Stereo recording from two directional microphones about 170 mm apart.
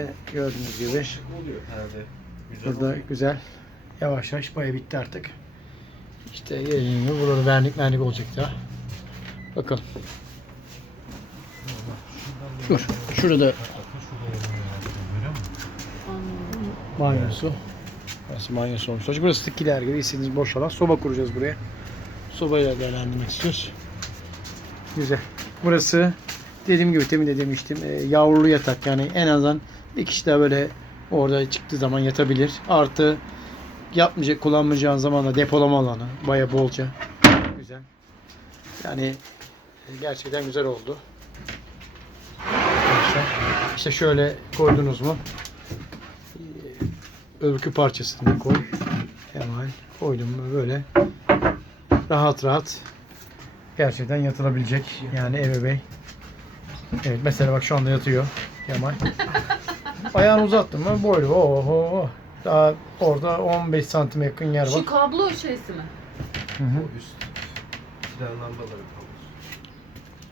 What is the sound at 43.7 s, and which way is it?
Speech, 25° left (ahead or behind).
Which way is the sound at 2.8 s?
20° left (ahead or behind).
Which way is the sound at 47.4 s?
30° left (ahead or behind).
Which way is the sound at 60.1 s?
25° left (ahead or behind).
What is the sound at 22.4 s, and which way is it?
Speech, 35° left (ahead or behind).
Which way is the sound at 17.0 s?
20° left (ahead or behind).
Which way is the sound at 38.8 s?
20° left (ahead or behind).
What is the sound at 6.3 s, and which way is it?
Speech, 30° left (ahead or behind).